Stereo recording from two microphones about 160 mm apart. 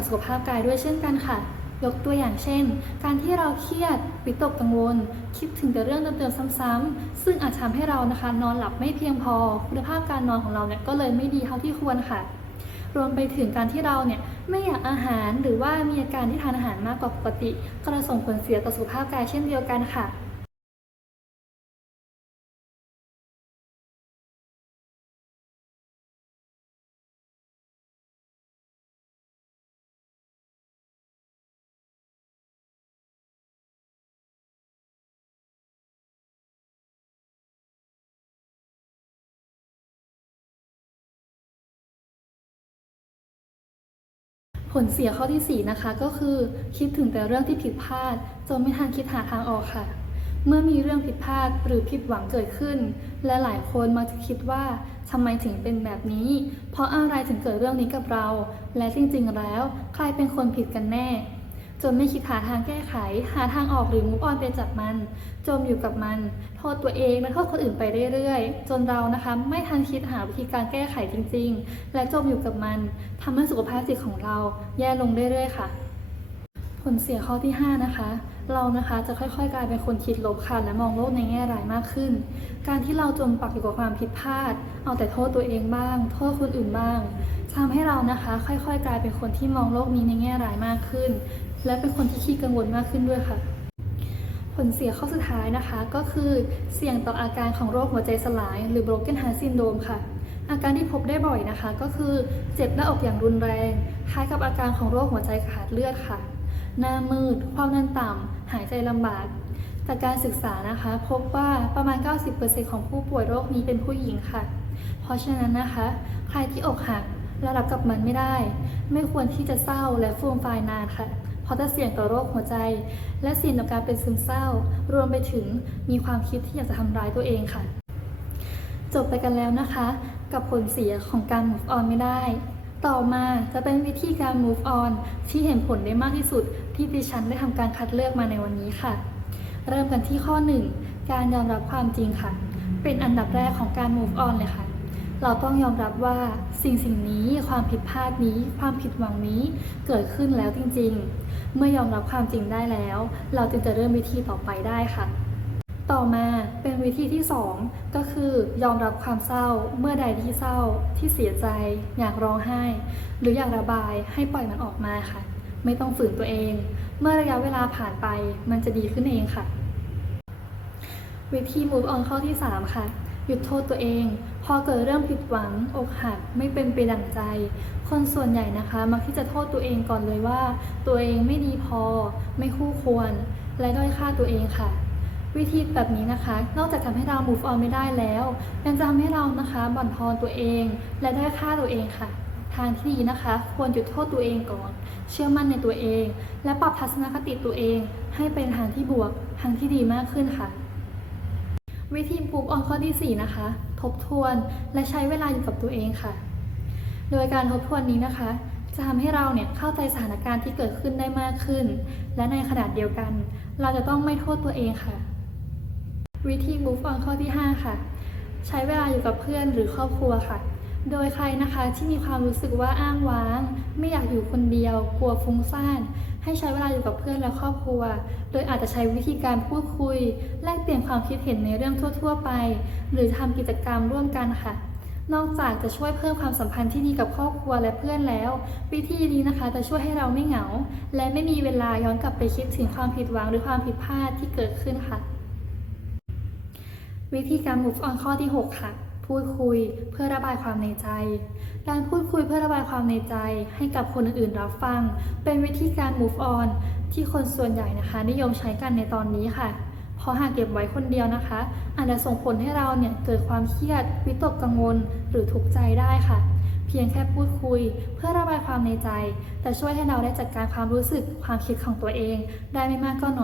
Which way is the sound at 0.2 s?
5° right (ahead or behind).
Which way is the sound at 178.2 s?
10° right (ahead or behind).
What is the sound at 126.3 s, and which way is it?
A woman's voice, 5° right (ahead or behind).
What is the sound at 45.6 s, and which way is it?
A woman's voice, 5° right (ahead or behind).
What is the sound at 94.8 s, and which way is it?
A woman's voice, 5° right (ahead or behind).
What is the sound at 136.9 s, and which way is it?
A woman's voice, 5° right (ahead or behind).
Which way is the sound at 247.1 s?
5° right (ahead or behind).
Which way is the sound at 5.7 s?
5° right (ahead or behind).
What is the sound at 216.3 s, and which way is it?
A woman's voice, 5° right (ahead or behind).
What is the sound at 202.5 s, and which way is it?
A woman's voice, 5° right (ahead or behind).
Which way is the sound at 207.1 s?
10° right (ahead or behind).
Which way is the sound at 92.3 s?
5° right (ahead or behind).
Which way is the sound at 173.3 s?
10° right (ahead or behind).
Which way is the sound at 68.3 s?
5° right (ahead or behind).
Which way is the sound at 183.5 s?
10° right (ahead or behind).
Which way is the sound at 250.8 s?
5° right (ahead or behind).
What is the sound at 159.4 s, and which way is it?
A woman's voice, 10° right (ahead or behind).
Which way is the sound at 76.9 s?
5° right (ahead or behind).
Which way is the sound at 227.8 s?
5° right (ahead or behind).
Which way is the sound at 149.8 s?
10° right (ahead or behind).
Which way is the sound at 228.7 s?
5° right (ahead or behind).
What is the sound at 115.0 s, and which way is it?
A woman's voice, 10° right (ahead or behind).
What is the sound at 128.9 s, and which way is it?
A woman's voice, 10° right (ahead or behind).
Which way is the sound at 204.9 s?
10° right (ahead or behind).